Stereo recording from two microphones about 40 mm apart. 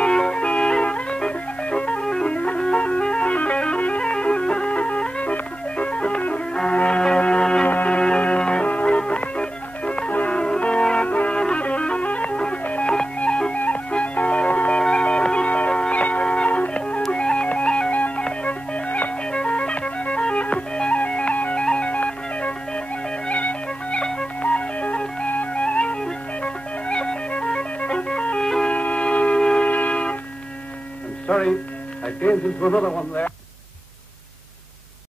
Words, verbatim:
Sorry, I changed into another one there.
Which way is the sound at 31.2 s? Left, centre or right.
Left.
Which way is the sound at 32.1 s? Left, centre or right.
Left.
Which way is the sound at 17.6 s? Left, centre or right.
Left.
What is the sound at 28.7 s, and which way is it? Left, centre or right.
Music, left.